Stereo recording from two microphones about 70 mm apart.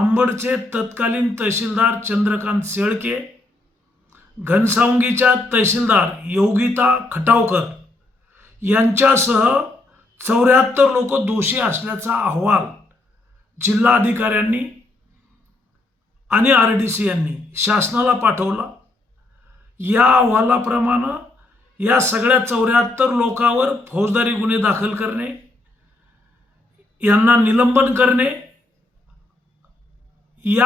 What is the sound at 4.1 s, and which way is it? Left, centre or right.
A man's voice, right.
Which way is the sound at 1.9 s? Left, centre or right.
Right.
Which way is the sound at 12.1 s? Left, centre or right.
Right.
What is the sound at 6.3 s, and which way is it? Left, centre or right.
Speech, right.